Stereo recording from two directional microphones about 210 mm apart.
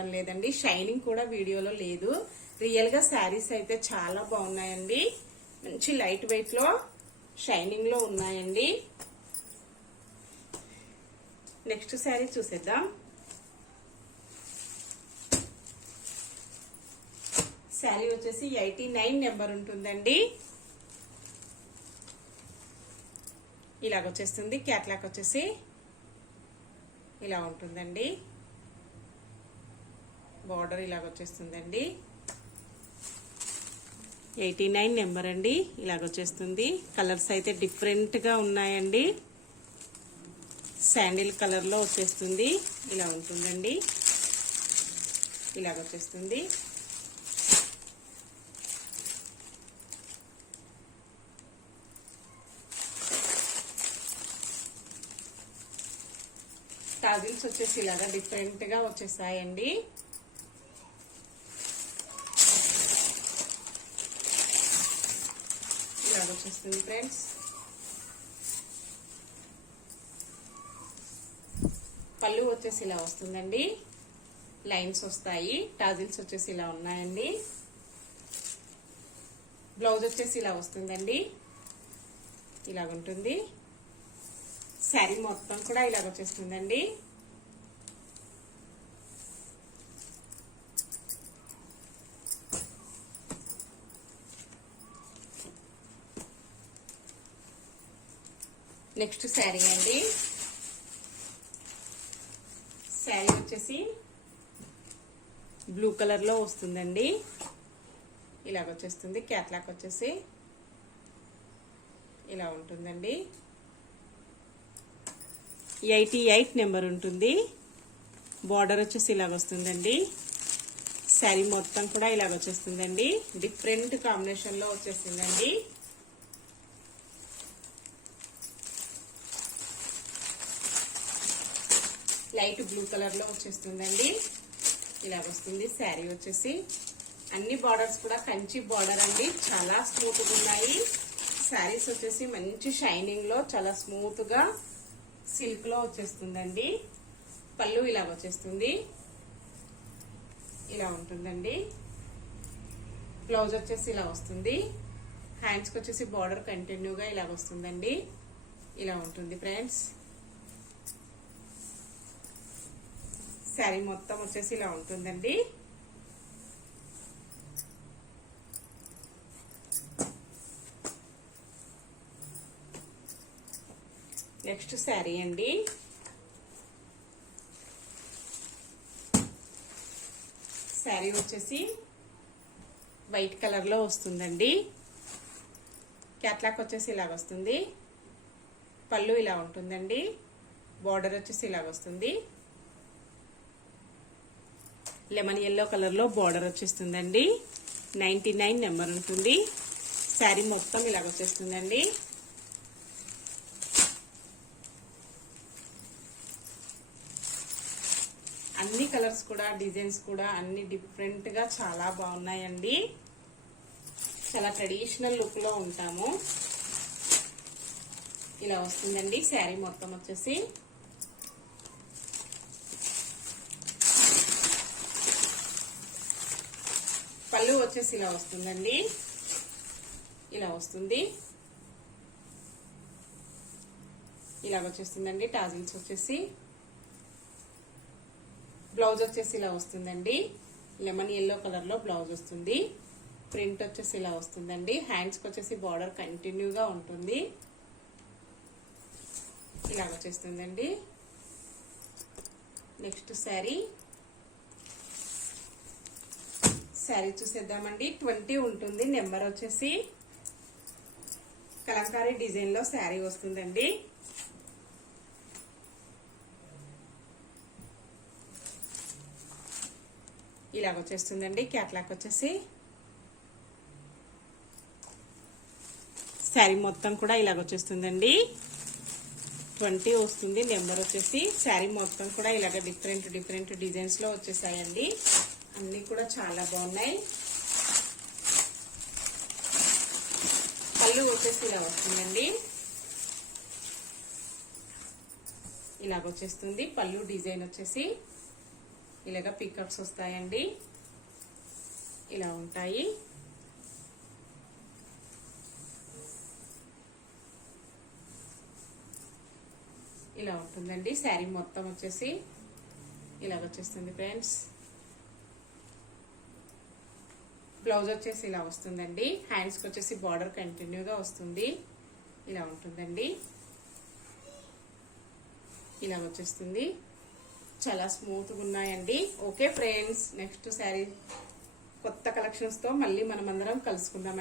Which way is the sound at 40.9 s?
35° left (ahead or behind).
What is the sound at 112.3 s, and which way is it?
Speech, 35° left (ahead or behind).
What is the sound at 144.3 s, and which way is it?
A woman's voice, 40° left (ahead or behind).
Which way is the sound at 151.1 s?
40° left (ahead or behind).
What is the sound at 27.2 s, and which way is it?
Speech, 35° left (ahead or behind).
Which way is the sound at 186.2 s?
35° left (ahead or behind).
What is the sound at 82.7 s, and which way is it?
A woman's voice, 35° left (ahead or behind).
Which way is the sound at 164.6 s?
45° left (ahead or behind).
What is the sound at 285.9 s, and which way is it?
A woman's voice, 45° left (ahead or behind).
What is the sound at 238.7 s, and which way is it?
A woman's voice, 35° left (ahead or behind).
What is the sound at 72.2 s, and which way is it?
A woman's voice, 35° left (ahead or behind).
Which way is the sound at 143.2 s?
35° left (ahead or behind).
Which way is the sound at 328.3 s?
40° left (ahead or behind).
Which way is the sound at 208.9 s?
40° left (ahead or behind).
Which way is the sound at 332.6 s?
35° left (ahead or behind).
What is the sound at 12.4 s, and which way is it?
A woman's voice, 45° left (ahead or behind).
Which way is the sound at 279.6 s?
35° left (ahead or behind).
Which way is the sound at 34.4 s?
35° left (ahead or behind).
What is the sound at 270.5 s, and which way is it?
A woman's voice, 35° left (ahead or behind).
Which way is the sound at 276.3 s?
30° left (ahead or behind).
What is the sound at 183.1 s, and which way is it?
A woman's voice, 40° left (ahead or behind).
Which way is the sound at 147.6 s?
40° left (ahead or behind).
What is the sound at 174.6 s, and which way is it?
A woman's voice, 30° left (ahead or behind).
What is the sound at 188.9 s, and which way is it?
A woman's voice, 35° left (ahead or behind).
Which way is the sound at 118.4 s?
35° left (ahead or behind).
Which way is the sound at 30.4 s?
35° left (ahead or behind).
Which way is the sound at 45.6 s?
40° left (ahead or behind).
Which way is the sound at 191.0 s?
30° left (ahead or behind).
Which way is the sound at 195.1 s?
40° left (ahead or behind).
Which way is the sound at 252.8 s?
35° left (ahead or behind).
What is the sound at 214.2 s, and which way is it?
Tambourine, 35° left (ahead or behind).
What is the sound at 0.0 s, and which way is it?
A woman's voice, 40° left (ahead or behind).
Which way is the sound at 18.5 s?
45° left (ahead or behind).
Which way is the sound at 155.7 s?
40° left (ahead or behind).